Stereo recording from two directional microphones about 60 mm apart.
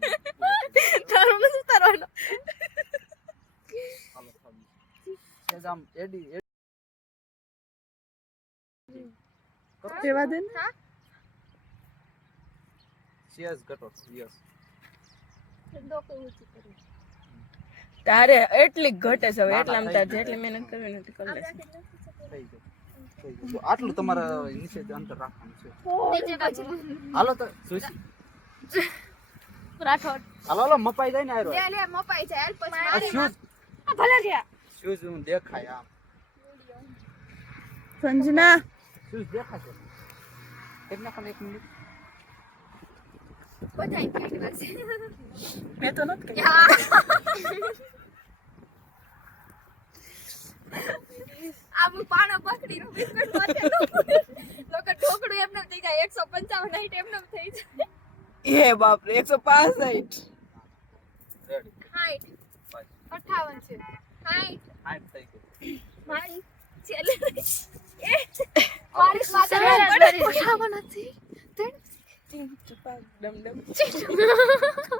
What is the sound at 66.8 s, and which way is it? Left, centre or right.
Speech, left.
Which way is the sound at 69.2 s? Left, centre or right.
Centre.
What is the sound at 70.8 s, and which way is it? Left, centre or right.
Speech, centre.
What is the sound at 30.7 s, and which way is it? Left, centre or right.
A man's voice, right.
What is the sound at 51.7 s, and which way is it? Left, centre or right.
A woman's voice, right.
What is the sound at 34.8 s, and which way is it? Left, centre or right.
A man's voice, right.